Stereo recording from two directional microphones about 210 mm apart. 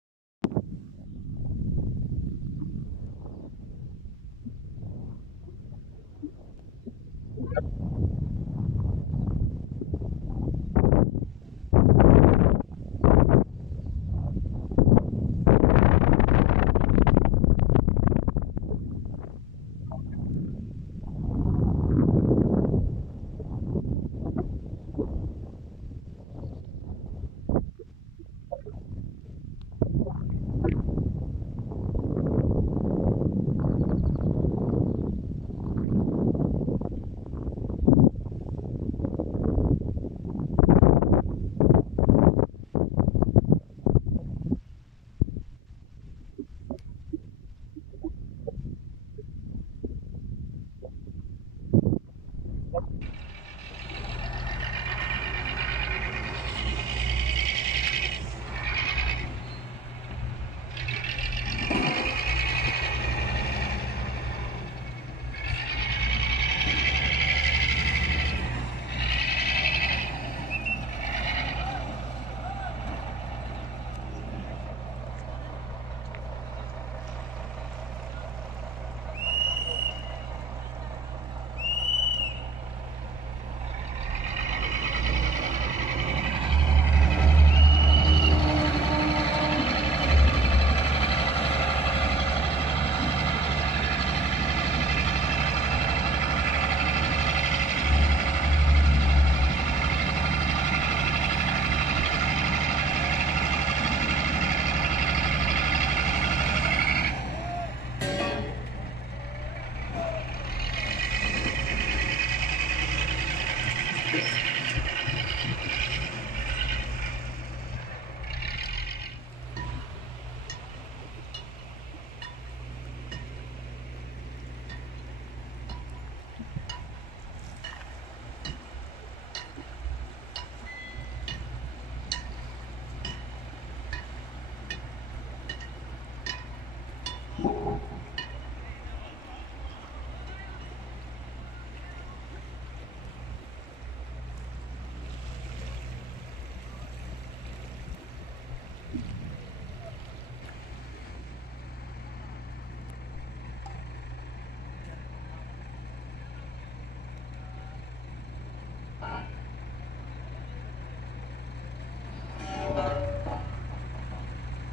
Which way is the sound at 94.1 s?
30° left (ahead or behind).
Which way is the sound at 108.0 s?
15° left (ahead or behind).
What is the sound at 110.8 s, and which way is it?
Vehicle, 45° left (ahead or behind).